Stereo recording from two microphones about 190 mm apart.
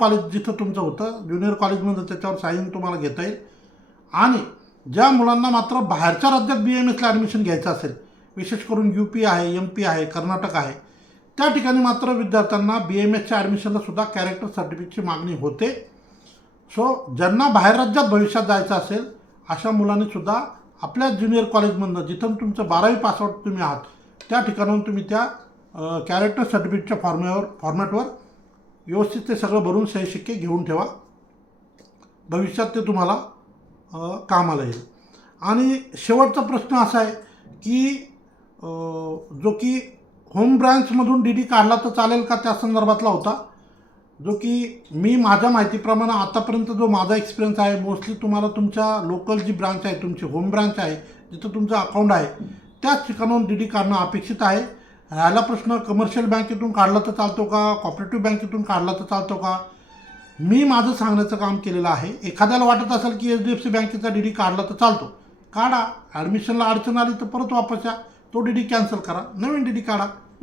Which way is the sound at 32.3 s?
5° right (ahead or behind).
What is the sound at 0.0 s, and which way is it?
A man's voice, 10° right (ahead or behind).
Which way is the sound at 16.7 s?
5° right (ahead or behind).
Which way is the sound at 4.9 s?
5° right (ahead or behind).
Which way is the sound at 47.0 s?
5° right (ahead or behind).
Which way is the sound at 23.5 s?
10° right (ahead or behind).